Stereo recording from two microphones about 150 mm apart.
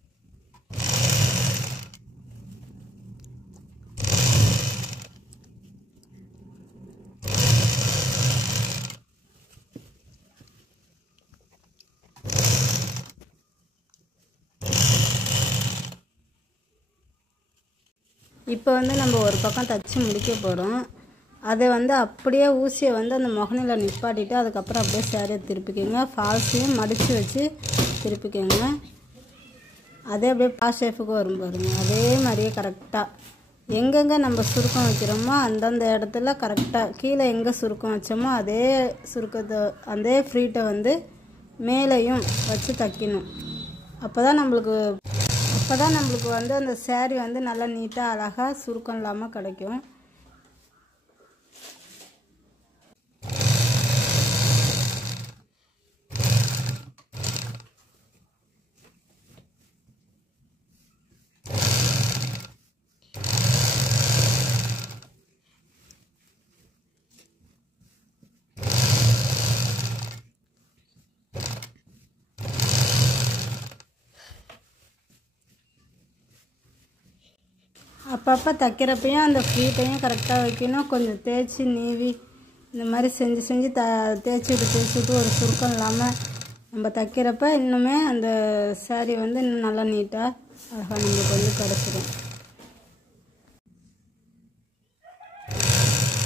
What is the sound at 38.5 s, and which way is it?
A woman's voice, 15° left (ahead or behind).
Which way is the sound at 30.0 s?
15° left (ahead or behind).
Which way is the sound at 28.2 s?
15° left (ahead or behind).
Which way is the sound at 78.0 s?
20° left (ahead or behind).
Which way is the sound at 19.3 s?
15° left (ahead or behind).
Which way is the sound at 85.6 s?
20° left (ahead or behind).